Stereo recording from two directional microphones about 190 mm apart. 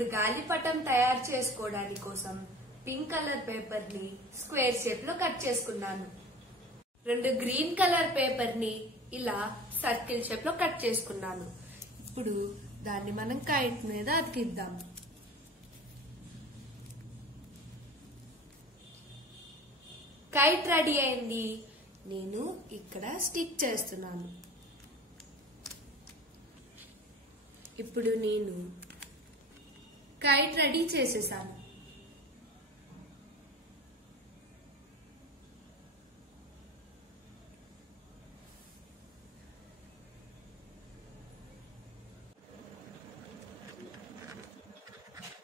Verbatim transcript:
గాలిపటం తయారు చేసుకోవడానికి కోసం పింక్ కలర్ పేపర్ ని స్క్వేర్ షేప్ లో కట్ చేసుకున్నాను. రెండు గ్రీన్ కలర్ పేపర్ ని ఇలా సర్కిల్ షేప్ లో కట్ చేసుకున్నాను. ఇప్పుడు దాన్ని మనం కైట్ మీద అతికిద్దాం. కైట్ రెడీ అయింది. నేను ఇక్కడ స్టిక్ చేస్తున్నాను. ఇప్పుడు నేను కైట్ రెడీ చేసేసాను.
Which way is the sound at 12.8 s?
45° right (ahead or behind).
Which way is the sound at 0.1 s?
15° right (ahead or behind).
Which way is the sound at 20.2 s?
15° right (ahead or behind).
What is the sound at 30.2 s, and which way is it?
A woman's voice, 60° right (ahead or behind).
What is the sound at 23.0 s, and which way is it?
A woman's voice, 45° right (ahead or behind).